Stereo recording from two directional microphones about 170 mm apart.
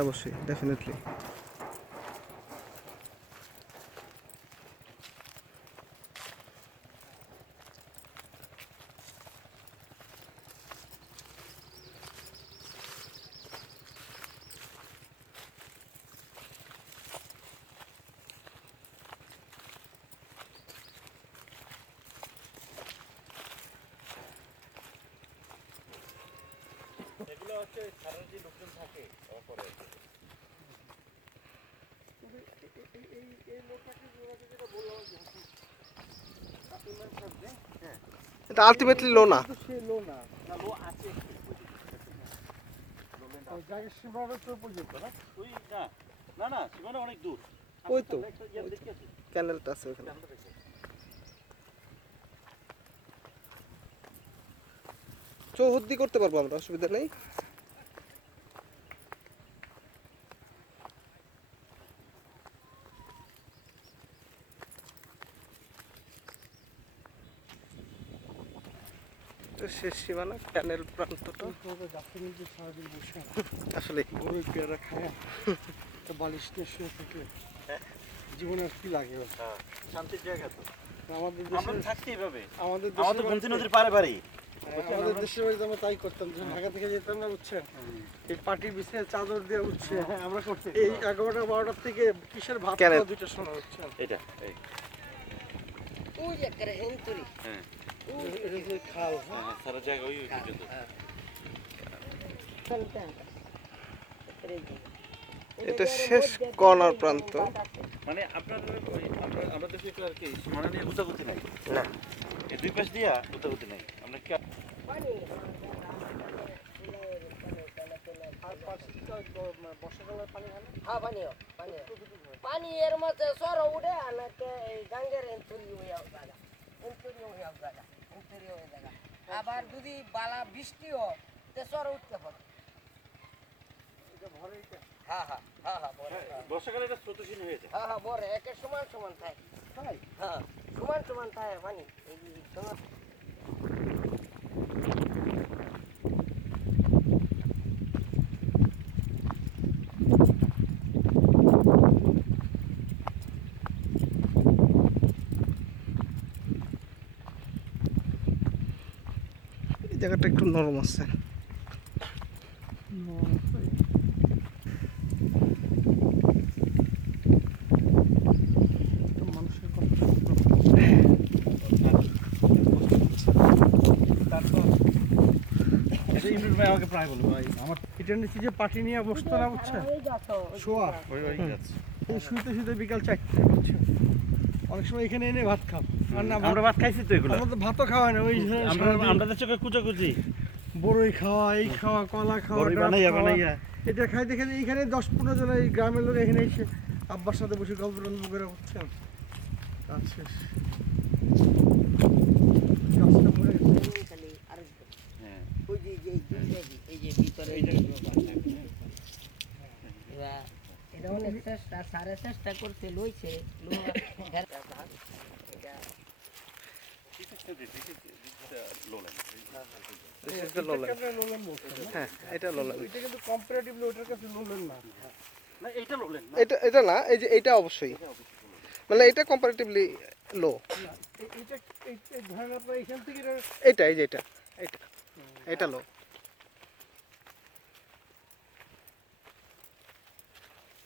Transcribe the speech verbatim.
অবশ্যই ডেফিনেটলি। এগুলো হচ্ছে সারা যে লোকজন থাকে অপরে এই এই এই লোকটাকে যেটা বললাম হ্যাঁ এটা আলটিমেটলি লো না, সে লো না না লো আছে ওই জায়গায় সীমানা তো পর্যন্ত না ওই না না না সীমানা অনেক দূর ওই তো ক্যানেলটা আছে ওখানে। চৌহদ্দি করতে পারবো আমরা, অসুবিধা নেই। শেষ সীমানা ক্যানেল প্রান্তটা আসলে গরু পেয়ারা খায় বালিশ নিয়ে শুয়ে থাকে জীবনে আর কি লাগে শান্তির জায়গা তো আমাদের দেশে থাকতে এইভাবে আমাদের আমাদের বন্ধু নদীর পারে বাড়ি আমাদের দেশের বাড়িতে আমরা তাই করতাম, যখন ঢাকা থেকে যেতাম না উঠছেন এই পাটি বিছিয়ে চাদর দিয়ে উঠছে আমরা করছি এই এগারোটা বারোটার থেকে কিসের ভাত খাওয়া দুইটার সময় উঠছেন এটা এই ওই একটা হেনতুরি হ্যাঁ ওই যে খাল হ্যাঁ সারা জায়গা ওই পর্যন্ত চলতে এটা শেষ কর্নার প্রান্ত মানে আপনার আমরা আমরা দেশে তো আর কি সীমানা নিয়ে গুতাগুতি নাই না এই দুই পাশ দিয়া গুতাগুতি নাই আমরা কি পানি আর পাশটা বর্ষাকালের পানি হয় না হ্যাঁ পানি পানি পানি এর মধ্যে সর উড়ে আনাতে এই গঙ্গার এন্ট্রি হয়ে যাবে এন্ট্রি হয়ে যাবে এন্ট্রি হয়ে যাবে আবার যদি বালা বৃষ্টিও তে সর উঠতে পারে এটা ভরে এটা হ্যাঁ হ্যাঁ হ্যাঁ হ্যাঁ ভরে বর্ষাকালে এটা স্রোতশীল হয়ে যায় হ্যাঁ হ্যাঁ ভরে একে সমান সমান থাকে তাই হ্যাঁ সমান সমান থাকে পানি এই তোমার জায়গাটা একটু নরম আছে আমাকে প্রায় বলো ভাই আমার এটা নিচে যে পাটি নিয়ে বসতো না বুঝছেন শোয়া এই শুইতে শুইতে বিকাল চারটে বুঝছেন অনেক সময় এখানে এনে ভাত খাও আর না আমরা ভাত খাইছি তো এগুলো আমরা তো ভাতও খাওয়া না ওই আমরা আমাদের চোখে কুচাকুচি বড়ই খাওয়া এই খাওয়া কলা খাওয়া বানাইয়া বানাইয়া এটা খাই দেখে এইখানে দশ পনেরো জন এই গ্রামের লোক এখানে এসে আব্বার সাথে বসে গল্প টল্প করে বুঝছেন কাজ শেষ কাজটা পরে হ্যাঁ ওই যে এই যে ভিতরে এটা অনেক চেষ্টা সারে চেষ্টা করতে লইছে হ্যাঁ এটা লোলেন এটা কিন্তু কম্পারেটিভলি ওটার কাছে লোলেন না না এটা লোলেন না এটা এটা না এই যে এটা অবশ্যই মানে এটা কম্পারেটিভলি লো এটা এই ধরেন আপনি এখান থেকে এটা এই যে এটা এটা এটা লো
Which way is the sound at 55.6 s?
40° right (ahead or behind).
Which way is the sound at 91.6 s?
20° left (ahead or behind).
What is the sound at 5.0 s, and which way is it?
Clip-clop, centre (ahead or behind).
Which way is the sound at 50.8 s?
10° right (ahead or behind).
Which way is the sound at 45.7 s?
35° right (ahead or behind).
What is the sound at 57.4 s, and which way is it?
Horse, 15° right (ahead or behind).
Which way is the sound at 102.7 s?
25° right (ahead or behind).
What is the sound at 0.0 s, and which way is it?
Speech, 10° right (ahead or behind).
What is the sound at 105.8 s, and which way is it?
A man's voice, 5° left (ahead or behind).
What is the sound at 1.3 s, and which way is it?
Clip-clop, 5° right (ahead or behind).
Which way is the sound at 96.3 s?
60° left (ahead or behind).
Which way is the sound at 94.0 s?
40° right (ahead or behind).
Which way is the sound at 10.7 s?
15° left (ahead or behind).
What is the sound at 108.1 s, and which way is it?
Speech, 55° right (ahead or behind).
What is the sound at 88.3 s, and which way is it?
A man's voice, 20° left (ahead or behind).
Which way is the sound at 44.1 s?
10° right (ahead or behind).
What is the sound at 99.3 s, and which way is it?
Speech, 35° left (ahead or behind).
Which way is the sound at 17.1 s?
5° left (ahead or behind).